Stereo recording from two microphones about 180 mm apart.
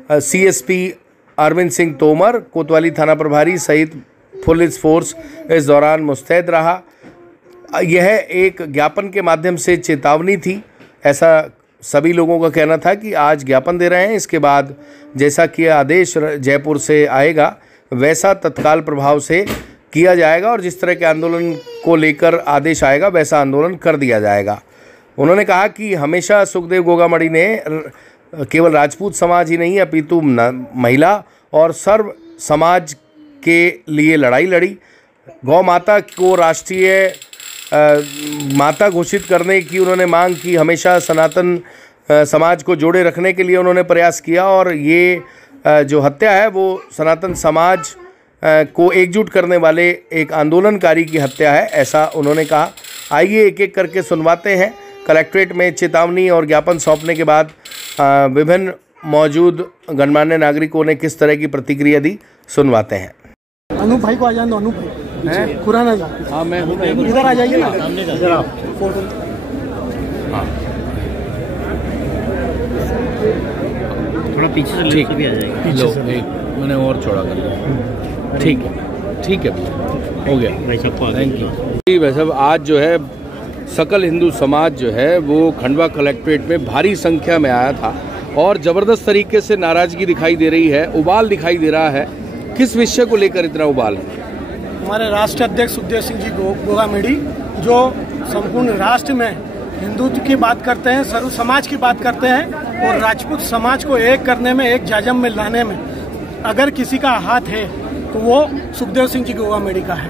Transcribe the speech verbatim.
CSP Arvind Singh Tomar कोतवाली थाना प्रभारी सहित पुलिस फोर्स इस दौरान मुस्तैद रहा। यह एक ज्ञापन के माध्यम से चेतावनी थी, ऐसा सभी लोगों का कहना था कि आज ज्ञापन दे रहे हैं, इसके बाद जैसा कि आदेश जयपुर से आएगा वैसा तत्काल प्रभाव से किया जाएगा और जिस तरह के आंदोलन को लेकर आदेश आएगा वैसा आंदोलन कर दिया जाएगा। उन्होंने कहा कि हमेशा सुखदेव गोगामड़ी ने केवल राजपूत समाज ही नहीं अपितु महिला और सर्व समाज के लिए लड़ाई लड़ी। गौ माता को राष्ट्रीय माता घोषित करने की उन्होंने मांग की। हमेशा सनातन समाज को जोड़े रखने के लिए उन्होंने प्रयास किया और ये जो हत्या है वो सनातन समाज को एकजुट करने वाले एक आंदोलनकारी की हत्या है, ऐसा उन्होंने कहा। आइए एक एक करके सुनवाते हैं। कलेक्ट्रेट में चेतावनी और ज्ञापन सौंपने के बाद विभिन्न मौजूद गणमान्य नागरिकों ने किस तरह की प्रतिक्रिया दी, सुनवाते हैं। अनूप भाई को आ जाने दो। अनूप भाई खुराना जी। हाँ मैं इधर आ जाइए ना, इधर आप फोटो। हाँ थोड़ा पीछे से ठीक भी आ जाएगा। लो एक मैंने और चौड़ा कर लिया। ठीक है ठीक है हो गया भाई साहब, थैंक यू। भाई साहब आज जो है सकल हिंदू समाज जो है वो खंडवा कलेक्ट्रेट में भारी संख्या में आया था और ज़बरदस्त तरीके से नाराज़गी दिखाई दे रही है, उबाल दिखाई दे रहा है। किस विषय को लेकर इतना उबाल है? हमारे राष्ट्रीय अध्यक्ष सुखदेव सिंह जी गोगामड़ी जो संपूर्ण राष्ट्र में हिंदुत्व की बात करते हैं, सर्व समाज की बात करते हैं और राजपूत समाज को एक करने में, एक जाजम में लाने में अगर किसी का हाथ है तो वो सुखदेव सिंह जी गोगामड़ी का है।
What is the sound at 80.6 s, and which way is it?
Speech, 55° left (ahead or behind).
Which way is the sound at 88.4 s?
Centre (ahead or behind).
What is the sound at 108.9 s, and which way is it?
Speech, centre (ahead or behind).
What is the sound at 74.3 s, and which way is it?
Speech, 75° left (ahead or behind).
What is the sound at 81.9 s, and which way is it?
Speech, centre (ahead or behind).